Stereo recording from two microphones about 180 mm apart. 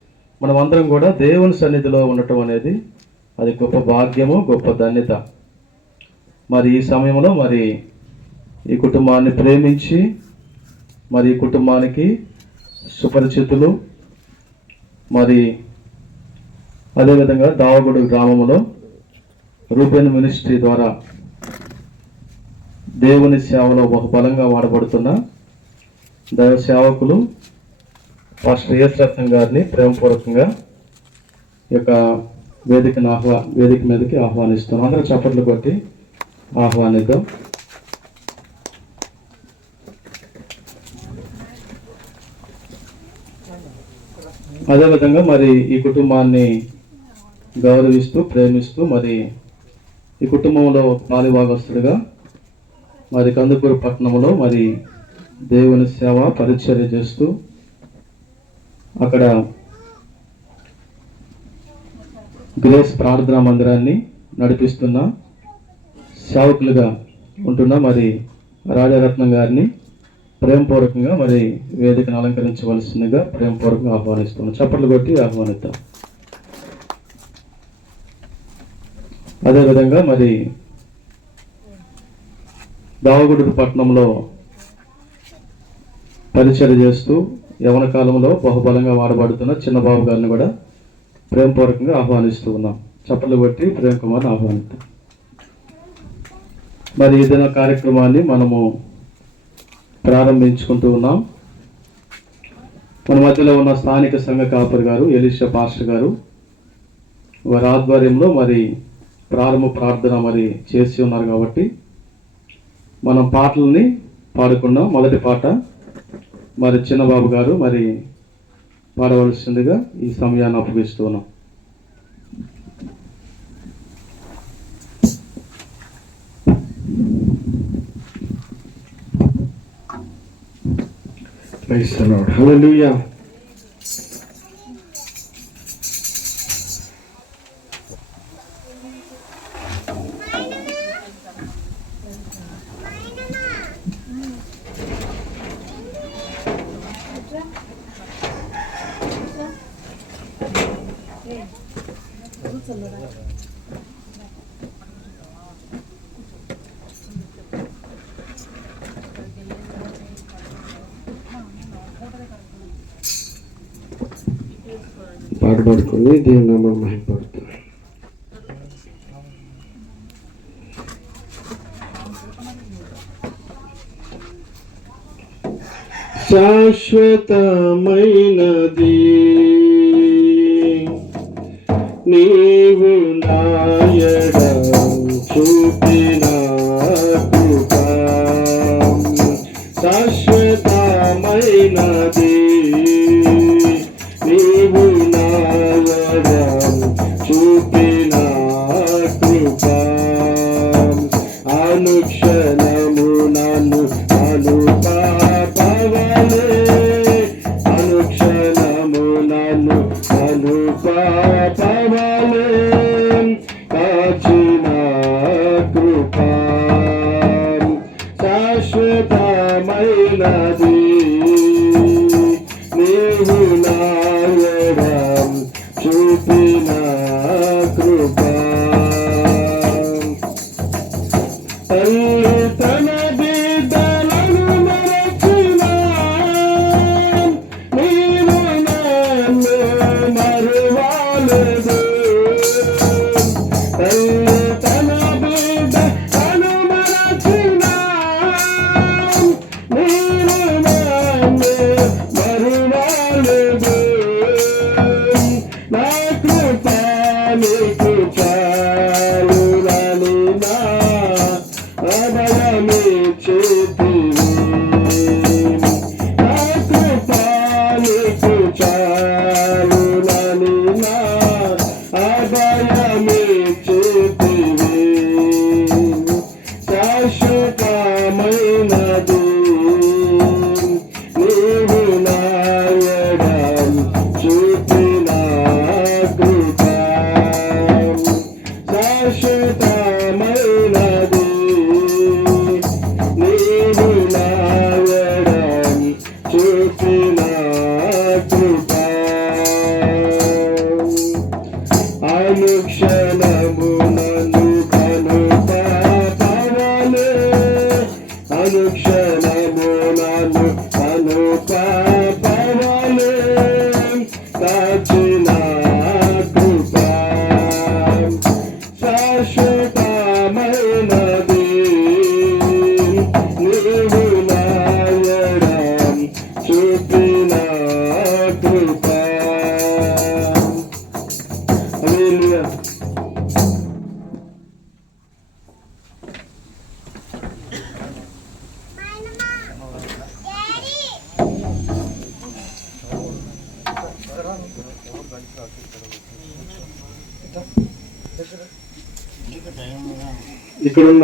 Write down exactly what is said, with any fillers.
మనం అందరం కూడా దేవుని సన్నిధిలో ఉండటం అనేది అది గొప్ప భాగ్యము, గొప్ప ధన్యత. మరి ఈ సమయంలో మరి ఈ కుటుంబాన్ని ప్రేమించి మరి ఈ కుటుంబానికి సుపరిచితులు, మరి అదేవిధంగా దావగూడు గ్రామంలో రూబెన్ మినిస్ట్రీ ద్వారా దేవుని సేవలో ఒక బలంగా వాడబడుతున్న దైవ సేవకులు పాస్టర్ ఎస్ రత్నం గారిని ప్రేమపూర్వకంగా ఈ యొక్క వేదికను ఆహ్వా వేదిక మీదకి ఆహ్వానిస్తున్నాం. అందరూ చప్పట్లు కొట్టి ఆహ్వానిద్దాం. అదేవిధంగా మరి ఈ కుటుంబాన్ని గౌరవిస్తూ ప్రేమిస్తూ మరి ఈ కుటుంబంలో పాలిభాగస్తుడిగా మరి కందుకూరు పట్టణంలో మరి దేవుని సేవ పరిచర్య చేస్తూ అక్కడ గ్రేస్ ప్రార్థనా మందిరాన్ని నడిపిస్తున్న సేవకులుగా ఉంటున్న మరి రాజారత్నం గారిని ప్రేమపూర్వకంగా మరి వేదికను అలంకరించవలసిందిగా ప్రేమపూర్వకంగా ఆహ్వానిస్తున్నాం. చప్పట్లు కొట్టి ఆహ్వానిద్దాం. అదేవిధంగా మరి దావగూడు పట్టణంలో పరిచర్య చేస్తూ యవన కాలంలో బహుబలంగా వాడబడుతున్న చిన్నబాబు గారిని కూడా ప్రేమపూర్వకంగా ఆహ్వానిస్తూ ఉన్నాం. చప్పట్లు కొట్టి ప్రేమ్ కుమార్ని ఆహ్వానిద్దాం. మరి ఏదైనా కార్యక్రమాన్ని మనము ప్రారంభించుకుంటూ ఉన్నాం. మన మధ్యలో ఉన్న స్థానిక సంఘ కాపరి గారు ఎలీషా పాస్టర్ గారు వారి ఆధ్వర్యంలో మరి ప్రారంభ ప్రార్థన మరి చేసి ఉన్నారు కాబట్టి మనం పాటలని పాడుకున్నాం. మొదటి పాట మరి చిన్నబాబు గారు మరి పాడవలసిందిగా ఈ సమయాన్ని అప్పగిస్తూ ఉన్నాం. Praise the Lord. Hallelujah. పాటపడుకుని దేవుని నామం మహిమపడుతుంది. శాశ్వతమైనది నీవు నాయడ చూపిన కృప శాశ్వతమైనది నీవు నాయడ చూపిన కృప అనుక్షణము నన్ను అనుపాపవలే అనుక్షణము నన్ను అనుపాపవలే కాచిన కృప శాశ్వతమైనది నీవు నాయడ చూపిన కృప తల్లి తన బిడ్డలను మరచిన నీవు నన్ను మరువలేదు తల్లి తన బిడ్డలను మరచిన నీవు నన్ను మరువలేదు నా కృప నీకు చాలునని నా అభయమే చేతివి నా కృప నీకు చాలునని నా అభయమే చేతివి శాశ్వతమైనది నీవు నాయడ చూపిన కృప శాశ్వతమైనది నీవు నాయడ చూపిన కృప అనుక్షణము నన్ను అనుపాపవలే అనుక్షణము నన్ను అనుపాపవలే కాచిన కృప శాశ్వతమైనది నీవు నాయడ చూపిన కృప హల్లెలూయా. ఇక్కడ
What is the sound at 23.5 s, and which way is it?
Speech, 55° left (ahead or behind).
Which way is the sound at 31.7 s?
55° left (ahead or behind).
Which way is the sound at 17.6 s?
50° left (ahead or behind).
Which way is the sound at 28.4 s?
55° left (ahead or behind).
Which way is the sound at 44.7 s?
50° left (ahead or behind).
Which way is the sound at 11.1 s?
55° left (ahead or behind).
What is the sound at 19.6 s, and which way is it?
A man's voice, 60° left (ahead or behind).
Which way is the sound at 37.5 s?
55° right (ahead or behind).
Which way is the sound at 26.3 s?
50° left (ahead or behind).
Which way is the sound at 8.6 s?
50° left (ahead or behind).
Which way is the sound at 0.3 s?
50° left (ahead or behind).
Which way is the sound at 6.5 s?
55° left (ahead or behind).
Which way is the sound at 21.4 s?
15° left (ahead or behind).